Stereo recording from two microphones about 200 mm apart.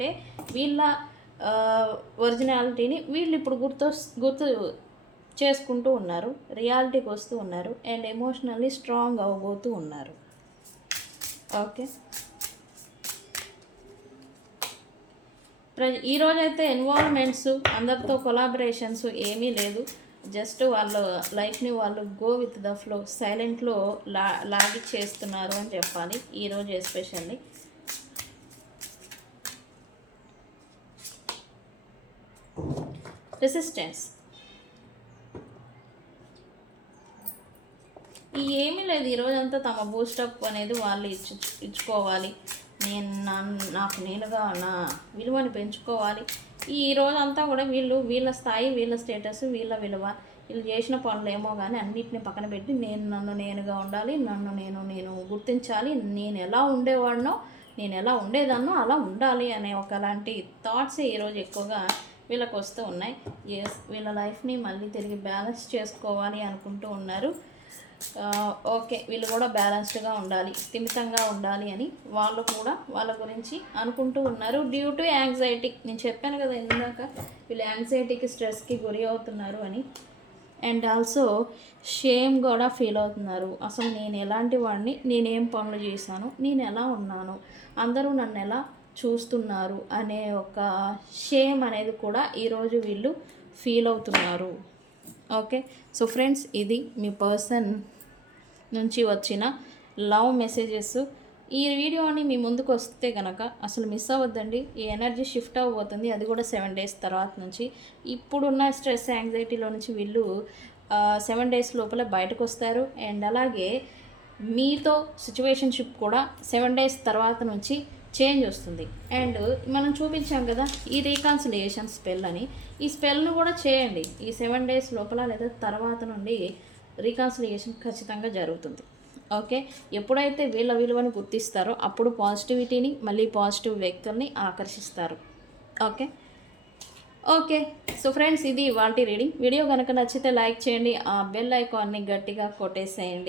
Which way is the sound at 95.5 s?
40° right (ahead or behind).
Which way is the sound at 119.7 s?
40° right (ahead or behind).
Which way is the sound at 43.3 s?
35° right (ahead or behind).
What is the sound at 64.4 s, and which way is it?
A woman's voice, 35° right (ahead or behind).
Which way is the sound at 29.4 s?
15° right (ahead or behind).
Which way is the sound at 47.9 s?
40° right (ahead or behind).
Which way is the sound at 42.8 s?
15° right (ahead or behind).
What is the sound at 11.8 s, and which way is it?
A woman's voice, 30° right (ahead or behind).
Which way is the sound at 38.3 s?
35° right (ahead or behind).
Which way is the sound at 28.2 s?
15° right (ahead or behind).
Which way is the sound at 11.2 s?
15° right (ahead or behind).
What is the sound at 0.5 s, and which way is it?
A woman's voice, 35° right (ahead or behind).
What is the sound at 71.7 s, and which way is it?
Speech, 35° right (ahead or behind).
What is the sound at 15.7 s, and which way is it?
A woman's voice, 35° right (ahead or behind).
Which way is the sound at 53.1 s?
40° right (ahead or behind).